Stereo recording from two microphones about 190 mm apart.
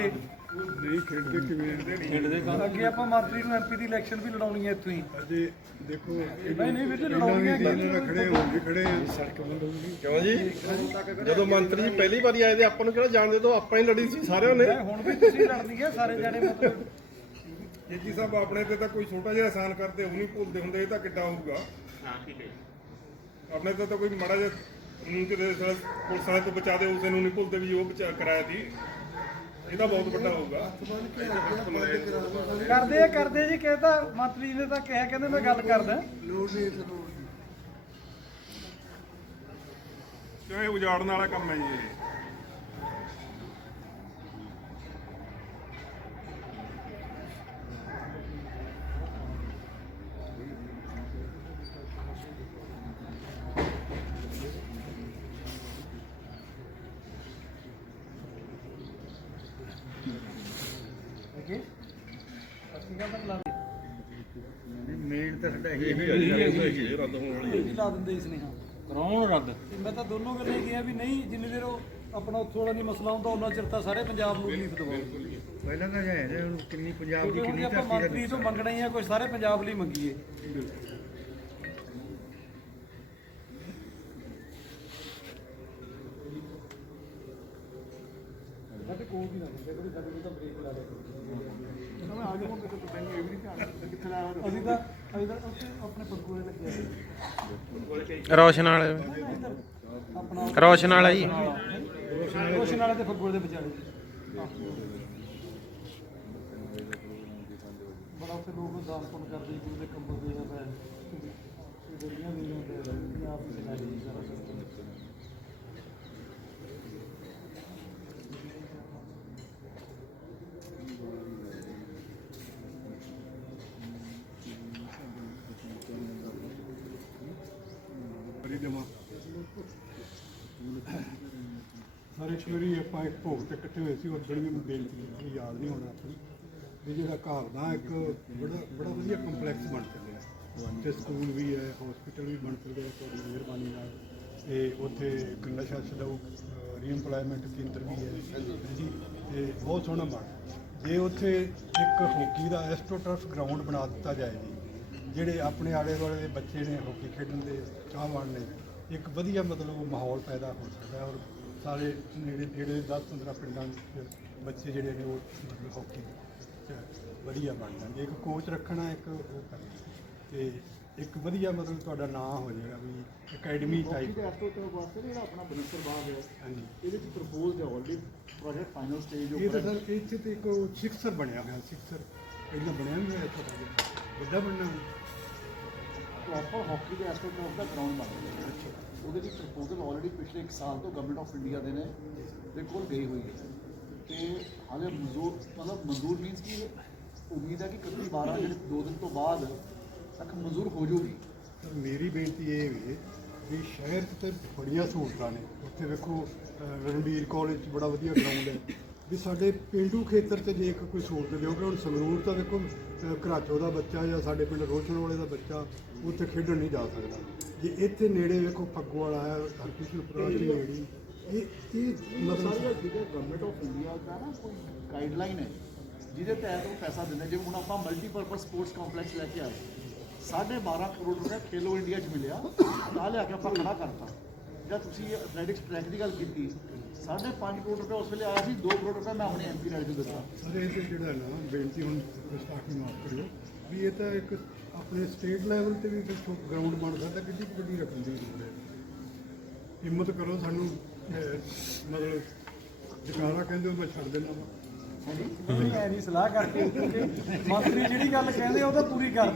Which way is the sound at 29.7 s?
60° right (ahead or behind).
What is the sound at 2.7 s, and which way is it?
A man's voice, 5° left (ahead or behind).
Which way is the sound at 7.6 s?
55° right (ahead or behind).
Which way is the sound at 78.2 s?
10° left (ahead or behind).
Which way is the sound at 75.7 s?
60° right (ahead or behind).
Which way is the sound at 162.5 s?
Centre (ahead or behind).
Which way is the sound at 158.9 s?
Centre (ahead or behind).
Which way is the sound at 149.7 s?
5° left (ahead or behind).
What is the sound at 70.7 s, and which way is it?
Speech, 15° left (ahead or behind).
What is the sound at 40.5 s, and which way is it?
A man's voice, centre (ahead or behind).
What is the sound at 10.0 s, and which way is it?
A man's voice, 55° right (ahead or behind).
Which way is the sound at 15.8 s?
5° left (ahead or behind).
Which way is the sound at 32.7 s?
10° left (ahead or behind).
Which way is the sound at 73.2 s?
10° left (ahead or behind).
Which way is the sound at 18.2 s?
60° right (ahead or behind).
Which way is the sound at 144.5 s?
Centre (ahead or behind).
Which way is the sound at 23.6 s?
60° right (ahead or behind).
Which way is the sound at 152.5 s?
Centre (ahead or behind).